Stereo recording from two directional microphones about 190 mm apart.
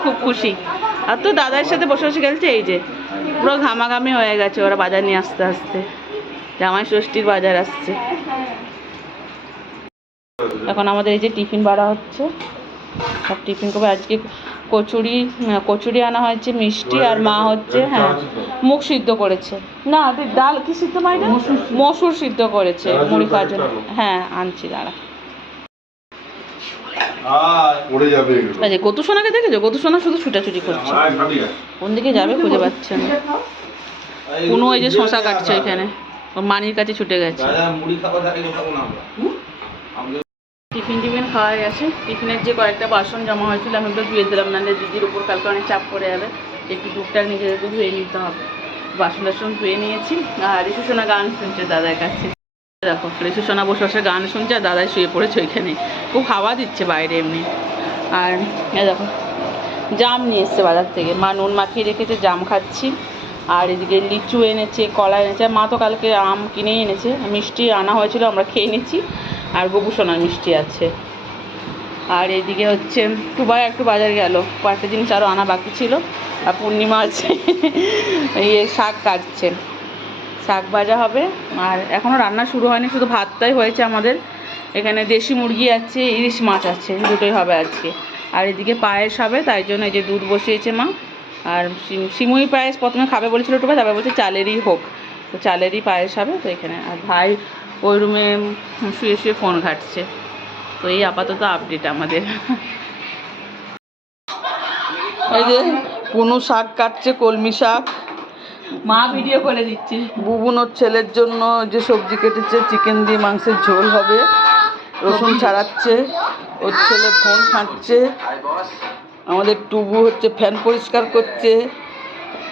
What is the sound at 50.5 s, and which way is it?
Speech, 5° right (ahead or behind).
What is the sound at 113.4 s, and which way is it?
Speech, 15° right (ahead or behind).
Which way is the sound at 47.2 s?
Centre (ahead or behind).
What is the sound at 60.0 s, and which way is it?
A woman's voice, 10° right (ahead or behind).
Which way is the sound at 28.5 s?
Centre (ahead or behind).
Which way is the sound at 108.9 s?
10° right (ahead or behind).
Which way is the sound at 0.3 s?
Centre (ahead or behind).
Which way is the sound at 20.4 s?
15° right (ahead or behind).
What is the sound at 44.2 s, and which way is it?
Speech, centre (ahead or behind).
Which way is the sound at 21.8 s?
Centre (ahead or behind).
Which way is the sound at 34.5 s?
Centre (ahead or behind).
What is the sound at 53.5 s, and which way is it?
Speech, centre (ahead or behind).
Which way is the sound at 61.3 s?
Centre (ahead or behind).